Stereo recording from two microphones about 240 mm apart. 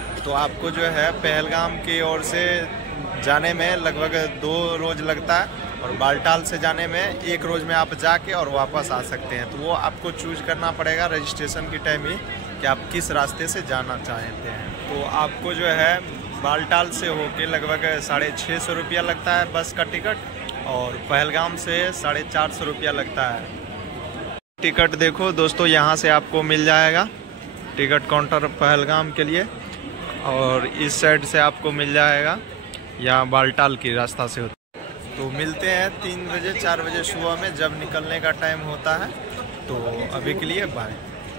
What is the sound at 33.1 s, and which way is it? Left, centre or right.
Speech, right.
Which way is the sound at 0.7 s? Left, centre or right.
Centre.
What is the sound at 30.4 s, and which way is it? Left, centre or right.
Speech, centre.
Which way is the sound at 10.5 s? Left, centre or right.
Centre.